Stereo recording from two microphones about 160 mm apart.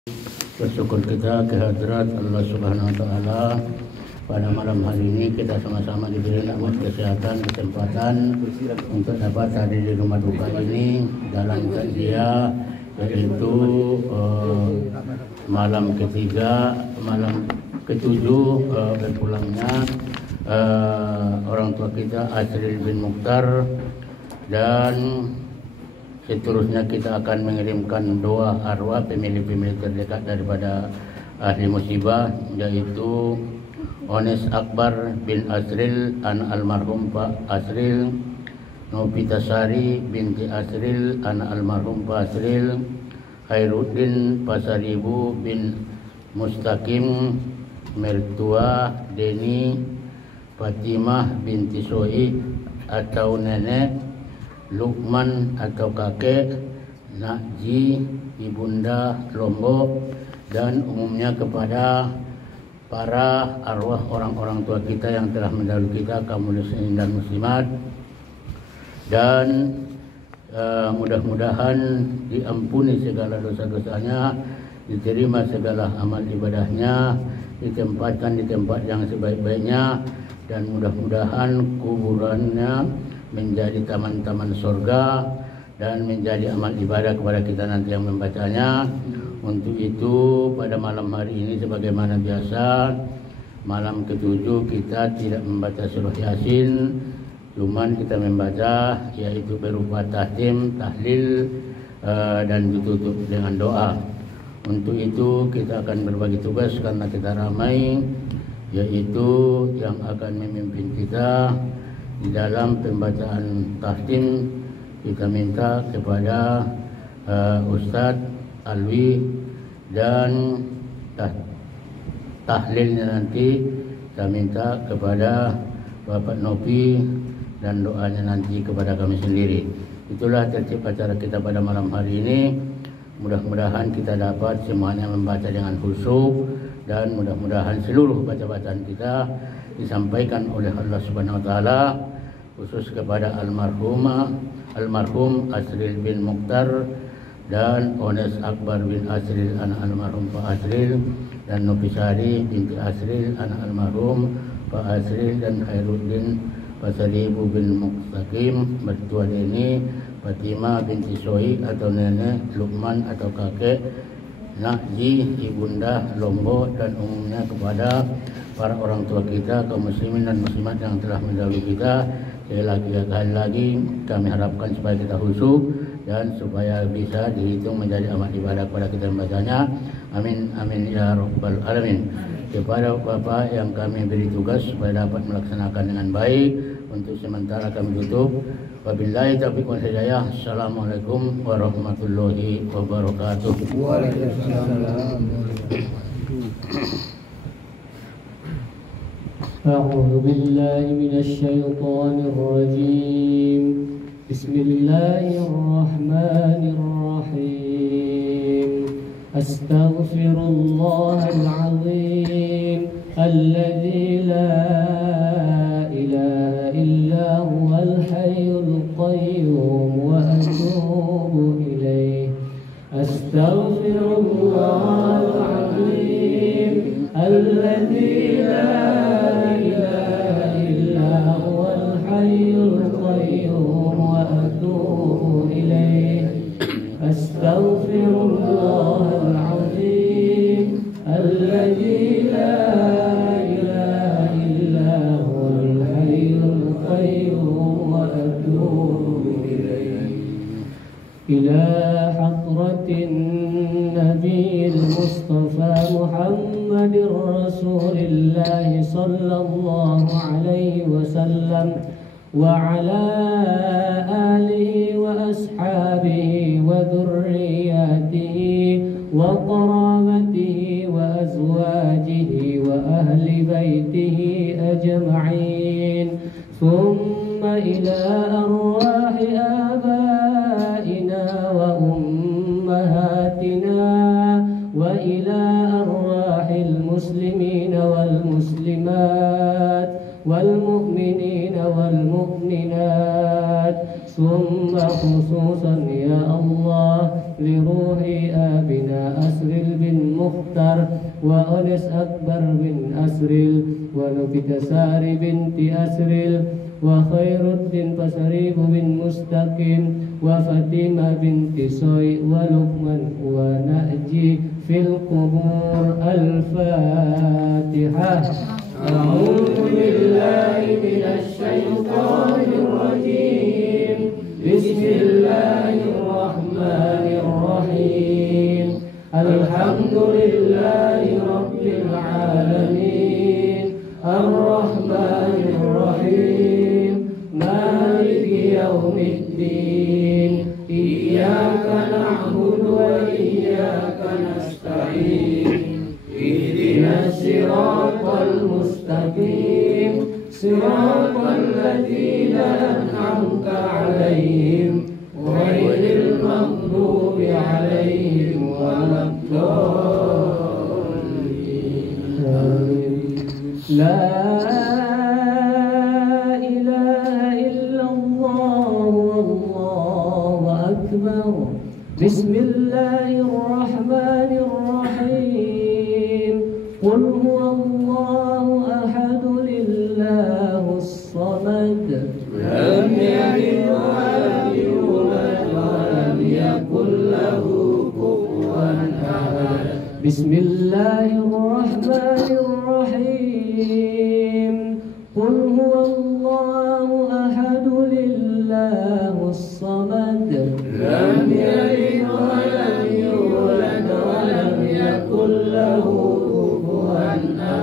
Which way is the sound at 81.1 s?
20° right (ahead or behind).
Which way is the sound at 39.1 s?
20° right (ahead or behind).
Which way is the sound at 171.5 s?
20° right (ahead or behind).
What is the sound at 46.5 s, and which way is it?
A man's voice, 20° right (ahead or behind).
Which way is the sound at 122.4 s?
20° right (ahead or behind).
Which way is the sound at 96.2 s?
25° right (ahead or behind).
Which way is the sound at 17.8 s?
20° right (ahead or behind).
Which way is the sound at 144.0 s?
20° right (ahead or behind).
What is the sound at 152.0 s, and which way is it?
A man's voice, 20° right (ahead or behind).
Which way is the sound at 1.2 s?
15° right (ahead or behind).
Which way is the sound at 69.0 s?
20° right (ahead or behind).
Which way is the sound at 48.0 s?
20° right (ahead or behind).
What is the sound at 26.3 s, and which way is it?
A man's voice, 20° right (ahead or behind).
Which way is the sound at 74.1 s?
20° right (ahead or behind).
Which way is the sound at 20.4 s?
20° right (ahead or behind).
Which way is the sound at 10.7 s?
15° right (ahead or behind).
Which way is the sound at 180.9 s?
20° right (ahead or behind).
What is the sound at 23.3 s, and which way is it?
Speech, 20° right (ahead or behind).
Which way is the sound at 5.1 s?
15° right (ahead or behind).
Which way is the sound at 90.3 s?
20° right (ahead or behind).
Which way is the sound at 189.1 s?
20° right (ahead or behind).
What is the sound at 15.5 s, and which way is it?
A man's voice, 15° right (ahead or behind).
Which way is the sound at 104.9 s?
20° right (ahead or behind).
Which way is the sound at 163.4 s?
20° right (ahead or behind).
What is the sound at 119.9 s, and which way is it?
A man's voice, 20° right (ahead or behind).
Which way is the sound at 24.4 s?
20° right (ahead or behind).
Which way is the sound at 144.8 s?
20° right (ahead or behind).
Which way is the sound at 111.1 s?
20° right (ahead or behind).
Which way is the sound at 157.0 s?
20° right (ahead or behind).